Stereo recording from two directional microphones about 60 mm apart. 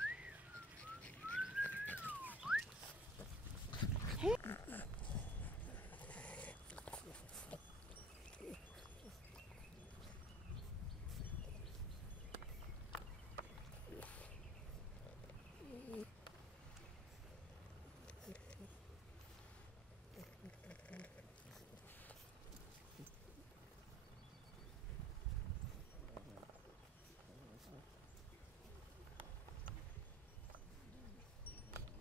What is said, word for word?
Hey.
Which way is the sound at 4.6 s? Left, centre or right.
Left.